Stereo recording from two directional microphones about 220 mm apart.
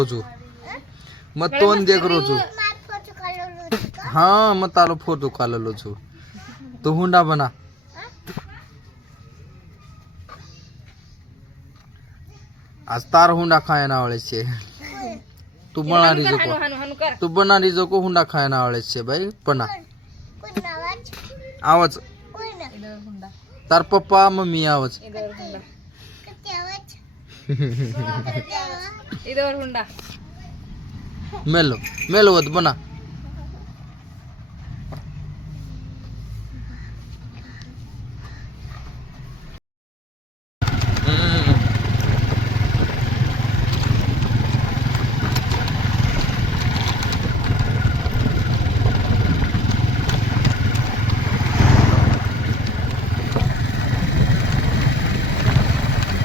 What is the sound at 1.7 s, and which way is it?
Speech, 20° right (ahead or behind).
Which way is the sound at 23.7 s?
20° right (ahead or behind).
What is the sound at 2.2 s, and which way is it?
Speech, 40° right (ahead or behind).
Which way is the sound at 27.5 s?
10° right (ahead or behind).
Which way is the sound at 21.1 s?
5° right (ahead or behind).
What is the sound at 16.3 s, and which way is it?
Speech, 35° right (ahead or behind).